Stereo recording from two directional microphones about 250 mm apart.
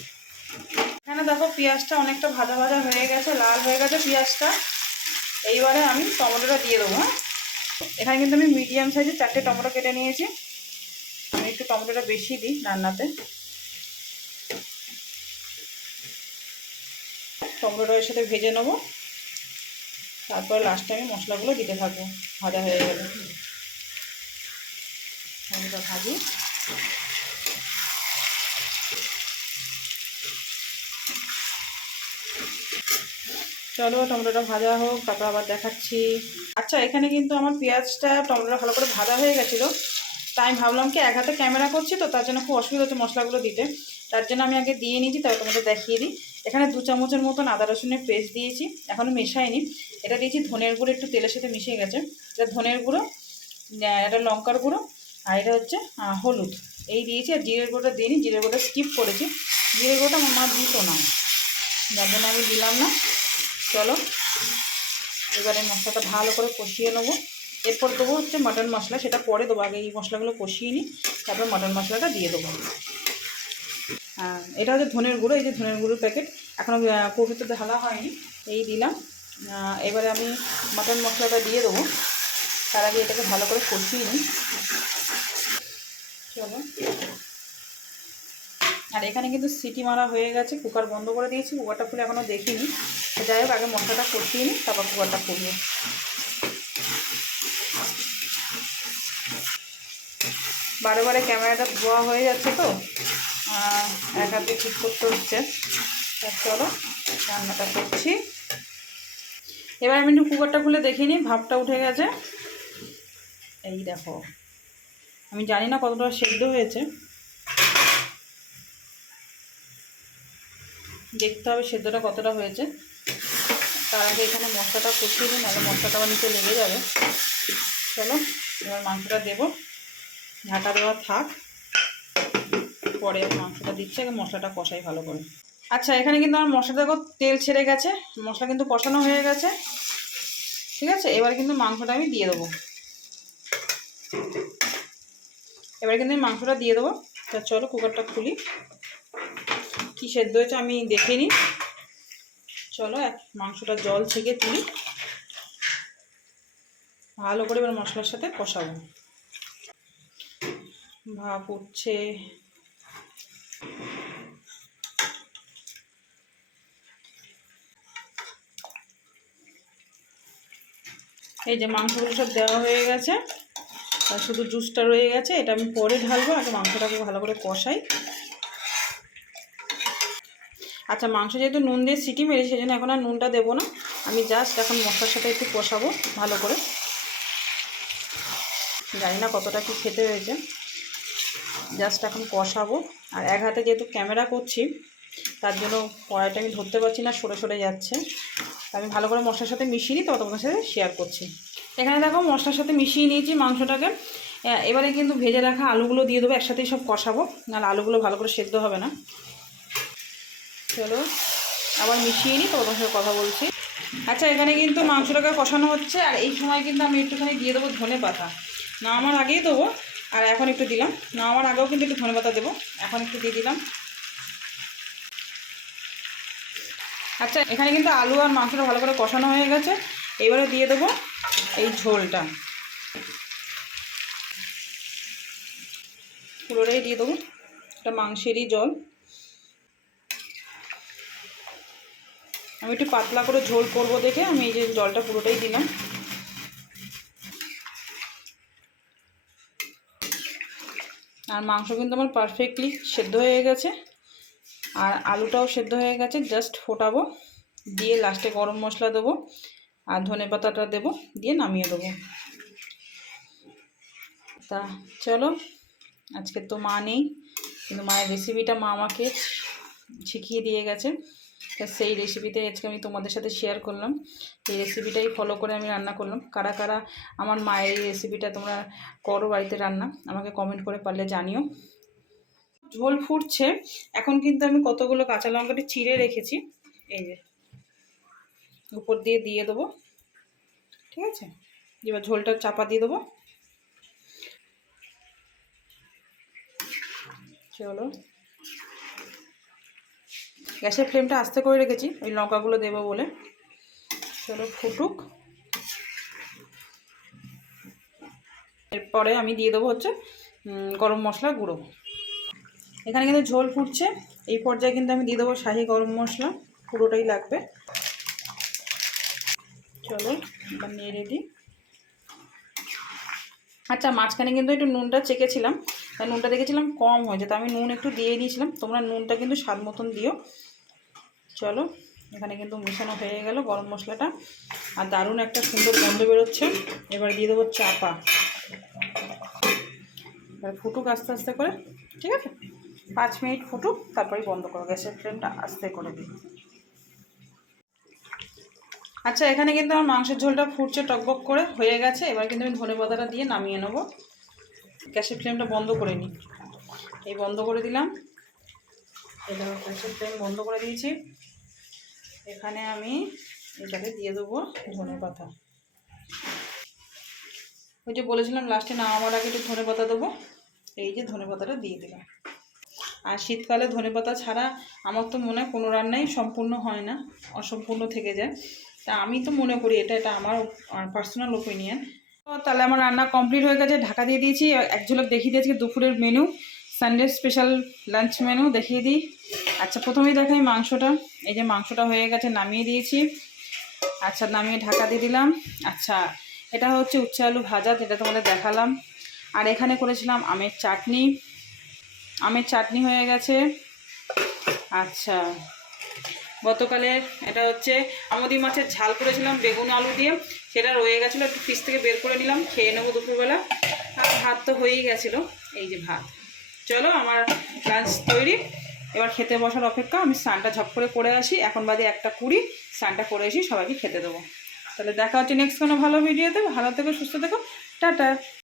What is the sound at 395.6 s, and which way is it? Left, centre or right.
Speech, centre.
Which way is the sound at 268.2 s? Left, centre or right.
Centre.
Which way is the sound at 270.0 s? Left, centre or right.
Centre.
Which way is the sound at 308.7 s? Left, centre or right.
Centre.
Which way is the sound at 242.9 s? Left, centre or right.
Centre.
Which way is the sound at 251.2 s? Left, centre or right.
Centre.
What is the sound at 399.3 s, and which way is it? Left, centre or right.
Speech, centre.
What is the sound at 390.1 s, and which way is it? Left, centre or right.
Speech, centre.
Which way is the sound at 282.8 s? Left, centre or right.
Centre.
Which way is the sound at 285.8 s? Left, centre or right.
Centre.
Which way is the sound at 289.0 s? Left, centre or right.
Centre.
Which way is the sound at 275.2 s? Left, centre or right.
Centre.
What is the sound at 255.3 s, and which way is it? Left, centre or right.
Speech, centre.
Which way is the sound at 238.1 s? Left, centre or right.
Centre.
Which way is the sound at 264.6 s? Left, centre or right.
Centre.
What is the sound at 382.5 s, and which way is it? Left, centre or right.
Speech, centre.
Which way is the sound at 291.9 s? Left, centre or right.
Centre.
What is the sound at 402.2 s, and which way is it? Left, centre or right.
Speech, centre.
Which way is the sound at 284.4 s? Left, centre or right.
Left.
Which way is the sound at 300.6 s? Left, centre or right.
Centre.